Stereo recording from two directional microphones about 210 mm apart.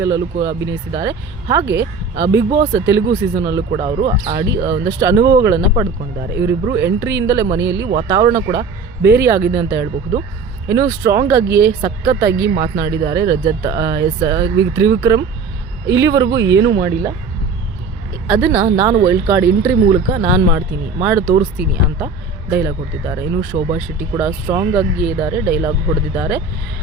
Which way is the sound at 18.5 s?
10° right (ahead or behind).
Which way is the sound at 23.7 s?
10° right (ahead or behind).